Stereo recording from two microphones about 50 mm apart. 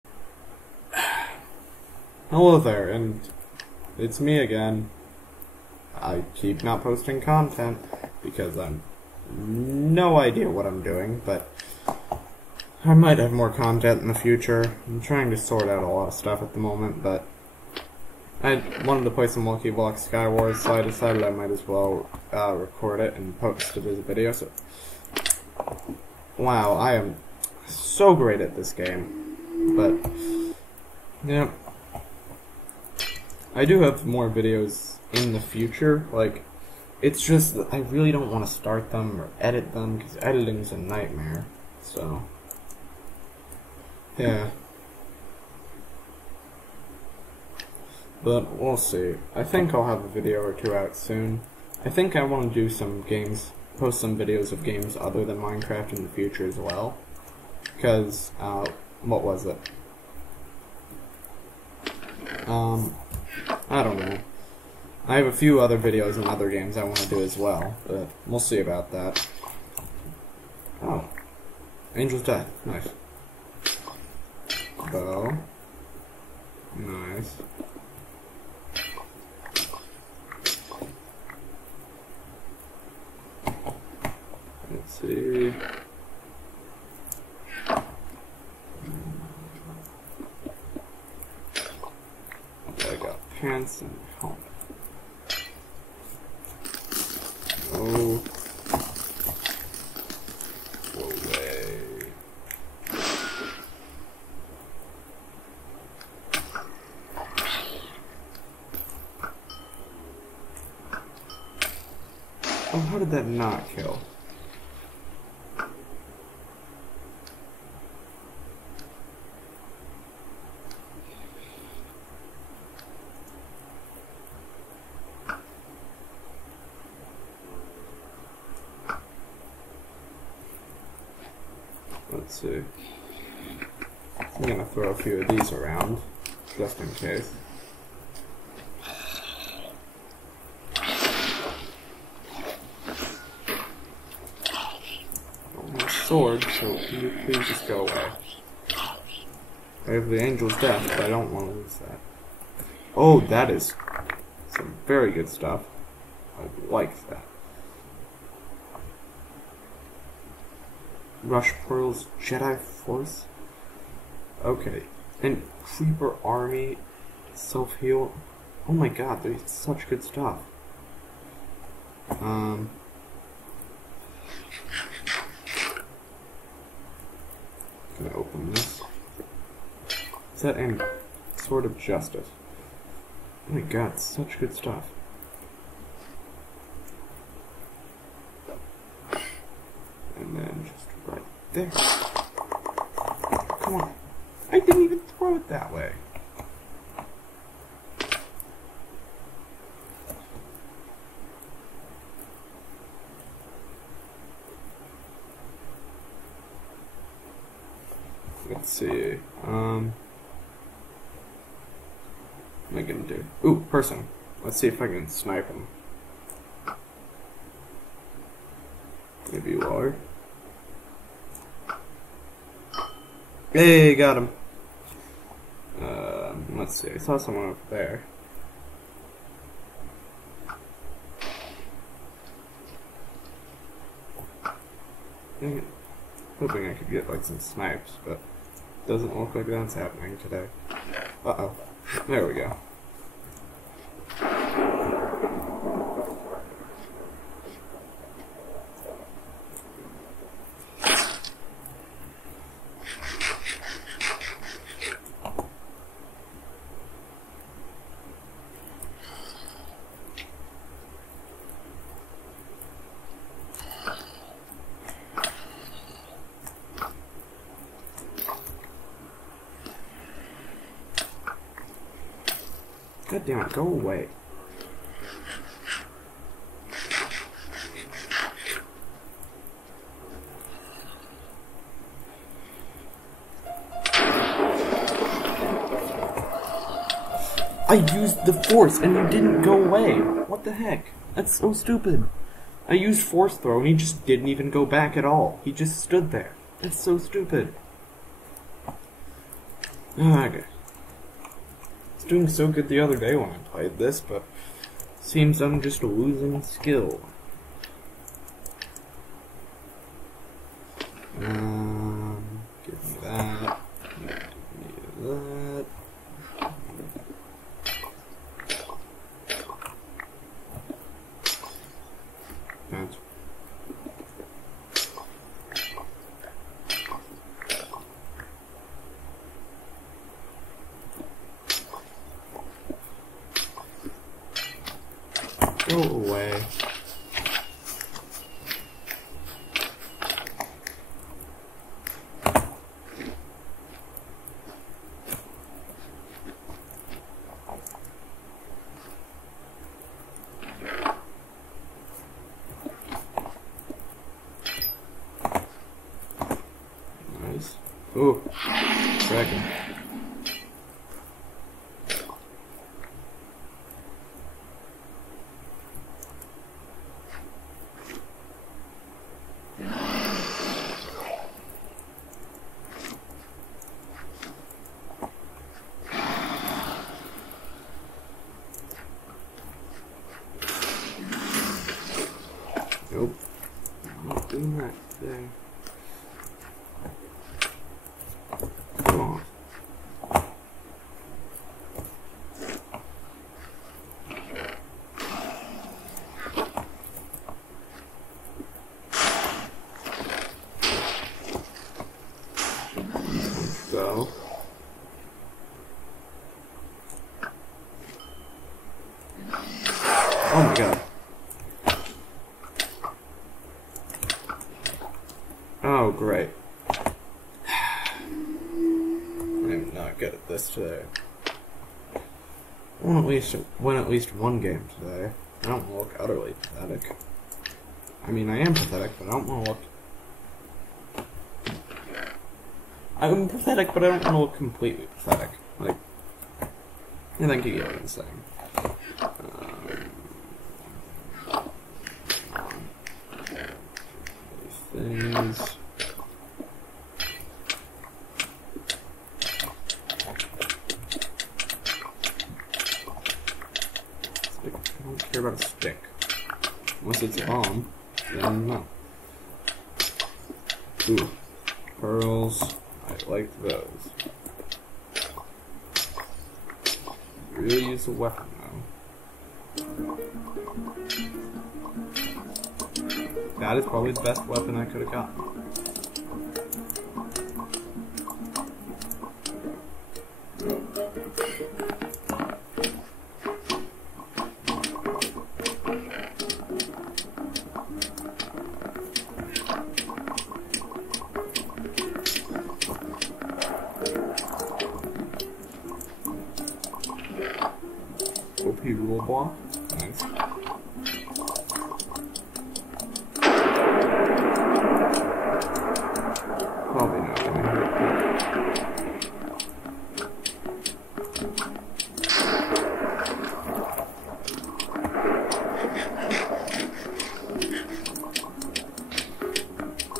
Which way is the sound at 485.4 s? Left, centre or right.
Centre.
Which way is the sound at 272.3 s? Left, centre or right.
Centre.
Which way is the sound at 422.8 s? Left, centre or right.
Centre.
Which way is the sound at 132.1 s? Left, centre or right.
Centre.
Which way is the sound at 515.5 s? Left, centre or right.
Centre.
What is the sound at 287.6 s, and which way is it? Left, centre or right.
Speech, centre.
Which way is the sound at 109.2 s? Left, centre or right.
Right.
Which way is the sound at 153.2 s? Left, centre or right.
Centre.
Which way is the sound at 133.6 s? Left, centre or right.
Right.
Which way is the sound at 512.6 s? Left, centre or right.
Right.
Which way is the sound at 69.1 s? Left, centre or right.
Centre.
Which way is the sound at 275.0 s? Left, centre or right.
Centre.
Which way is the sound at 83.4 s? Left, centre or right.
Centre.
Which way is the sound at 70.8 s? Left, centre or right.
Centre.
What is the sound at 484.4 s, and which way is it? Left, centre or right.
Music, centre.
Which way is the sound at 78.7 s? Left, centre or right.
Right.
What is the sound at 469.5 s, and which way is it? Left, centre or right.
Music, centre.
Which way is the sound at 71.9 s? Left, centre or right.
Centre.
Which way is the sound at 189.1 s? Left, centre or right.
Centre.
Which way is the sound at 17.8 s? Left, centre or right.
Centre.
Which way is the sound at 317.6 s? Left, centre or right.
Left.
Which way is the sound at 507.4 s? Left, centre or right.
Centre.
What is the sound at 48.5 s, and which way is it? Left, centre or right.
A man's voice, centre.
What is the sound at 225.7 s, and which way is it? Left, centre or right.
Speech, centre.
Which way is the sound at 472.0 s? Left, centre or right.
Left.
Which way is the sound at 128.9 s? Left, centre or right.
Centre.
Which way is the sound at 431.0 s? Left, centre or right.
Centre.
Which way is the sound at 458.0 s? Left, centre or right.
Centre.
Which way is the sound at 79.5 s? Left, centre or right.
Centre.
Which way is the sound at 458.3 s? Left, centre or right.
Centre.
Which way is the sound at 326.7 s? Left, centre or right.
Centre.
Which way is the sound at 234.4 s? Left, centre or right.
Centre.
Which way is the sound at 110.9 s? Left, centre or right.
Right.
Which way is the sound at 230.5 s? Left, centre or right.
Left.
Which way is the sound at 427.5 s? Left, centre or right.
Left.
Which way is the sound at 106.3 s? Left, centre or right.
Centre.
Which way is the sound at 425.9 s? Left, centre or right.
Centre.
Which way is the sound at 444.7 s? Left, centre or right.
Centre.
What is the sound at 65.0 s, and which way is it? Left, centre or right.
A man's voice, centre.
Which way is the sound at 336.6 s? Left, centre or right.
Centre.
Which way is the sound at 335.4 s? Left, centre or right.
Centre.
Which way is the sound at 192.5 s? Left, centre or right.
Left.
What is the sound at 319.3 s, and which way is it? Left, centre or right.
Biting, left.